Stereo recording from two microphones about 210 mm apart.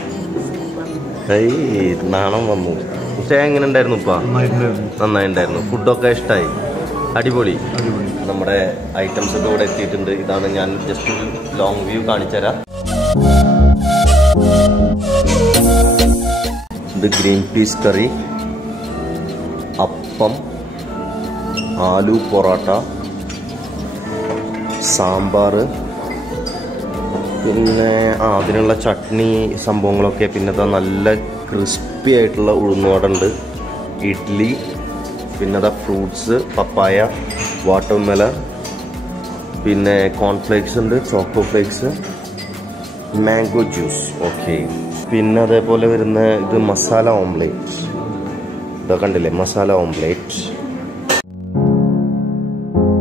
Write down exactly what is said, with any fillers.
നാണം വന്നു. പക്ഷേ എങ്ങനെ ഉണ്ടായിരുന്നു ഇപ്പ? നന്നായിട്ടുണ്ടായിരുന്നു. ഫുഡൊക്കെ ഇഷ്ടമായി? അടിപൊളി. നമ്മുടെ ഐറ്റംസ് ഒക്കെ ഇവിടെ എത്തിയിട്ടുണ്ട്. ഇതാണ് ഞാൻ ജസ്റ്റ് ഒരു ലോങ് വ്യൂ കാണിച്ചു തരാം. ഇത് ഗ്രീൻ പീസ് കറി, അപ്പം, ആലു പൊറോട്ട, സാമ്പാർ, പിന്നെ ആ അതിനുള്ള ചട്നി സംഭവങ്ങളൊക്കെ, പിന്നത്തെ നല്ല ക്രിസ്പി ആയിട്ടുള്ള ഉഴുന്നുവട ഉണ്ട്, ഇഡ്ഡലി, പിന്നത്തെ ഫ്രൂട്ട്സ്, പപ്പായ, വാട്ടർമെലൺ, പിന്നെ കോൺഫ്ലേക്സ് ഉണ്ട്, choco flakes, mango juice. Okay. പിന്നെ അതേപോലെ വരുന്ന ഇത് മസാല ഓംലേറ്റ്. ഇതൊക്കെ കണ്ടില്ലേ, മസാല ഓംലേറ്റ്.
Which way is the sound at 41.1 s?
15° right (ahead or behind).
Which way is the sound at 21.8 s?
15° right (ahead or behind).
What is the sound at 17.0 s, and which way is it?
Speech, 10° right (ahead or behind).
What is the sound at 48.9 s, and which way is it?
Speech, 10° right (ahead or behind).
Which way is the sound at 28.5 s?
Centre (ahead or behind).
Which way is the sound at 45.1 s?
Centre (ahead or behind).